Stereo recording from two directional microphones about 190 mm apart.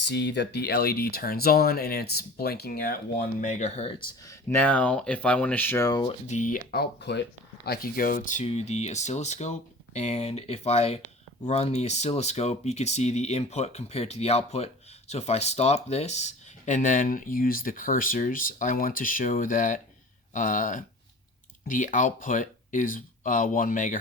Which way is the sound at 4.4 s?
10° left (ahead or behind).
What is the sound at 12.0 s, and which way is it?
Speech, 35° left (ahead or behind).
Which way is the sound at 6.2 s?
40° left (ahead or behind).